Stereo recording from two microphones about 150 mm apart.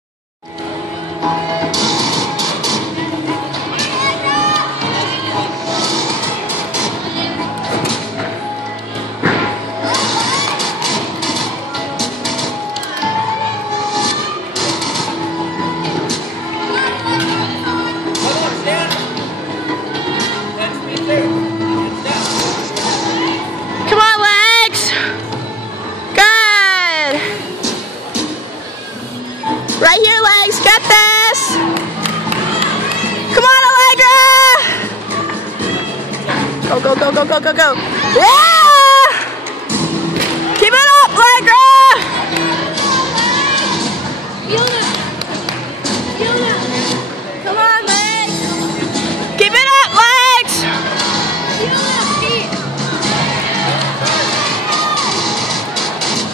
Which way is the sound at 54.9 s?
Centre (ahead or behind).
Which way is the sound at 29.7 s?
25° left (ahead or behind).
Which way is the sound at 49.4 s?
Centre (ahead or behind).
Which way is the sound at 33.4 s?
20° left (ahead or behind).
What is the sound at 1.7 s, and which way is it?
Music, 25° right (ahead or behind).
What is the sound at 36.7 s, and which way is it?
Speech, 20° left (ahead or behind).